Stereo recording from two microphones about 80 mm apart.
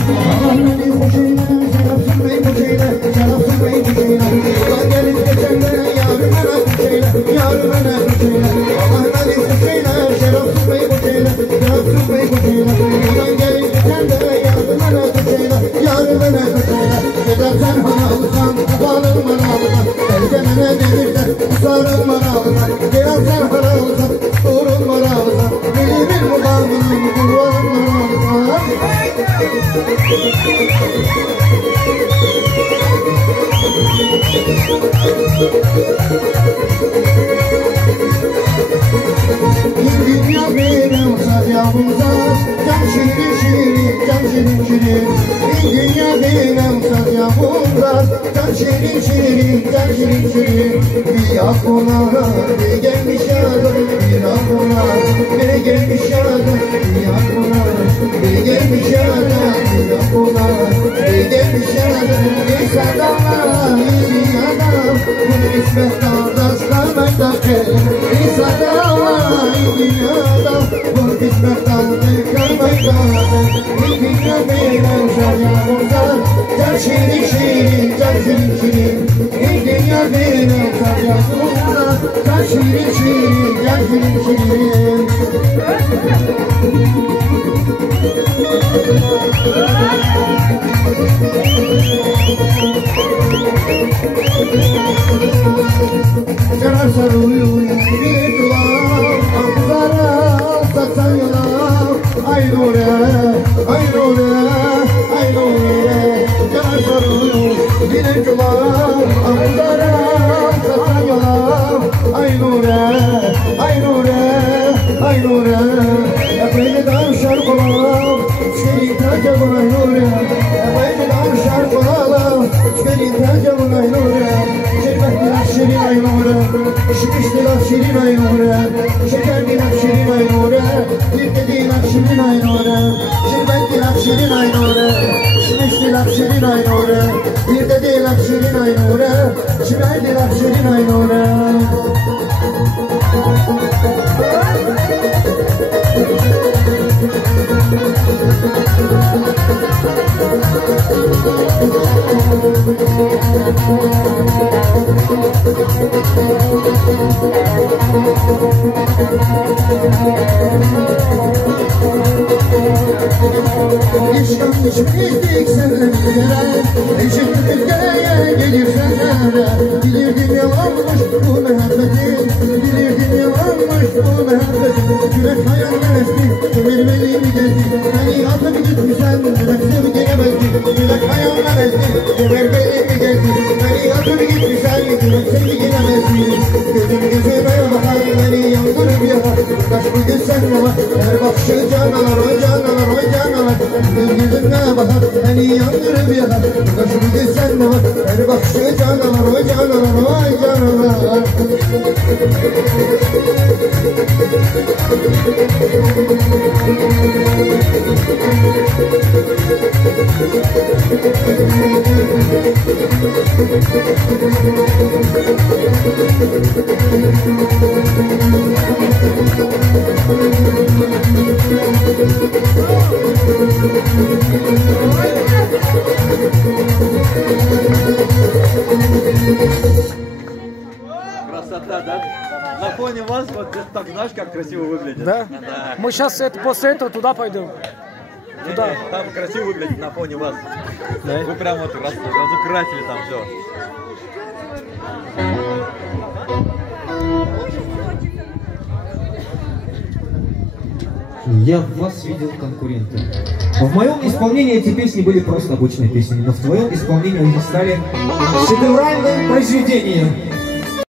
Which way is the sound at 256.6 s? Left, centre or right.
Right.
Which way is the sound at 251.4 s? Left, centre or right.
Centre.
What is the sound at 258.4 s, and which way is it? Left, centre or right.
Music, centre.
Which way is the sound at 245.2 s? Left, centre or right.
Centre.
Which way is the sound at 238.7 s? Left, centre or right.
Right.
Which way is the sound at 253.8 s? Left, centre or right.
Centre.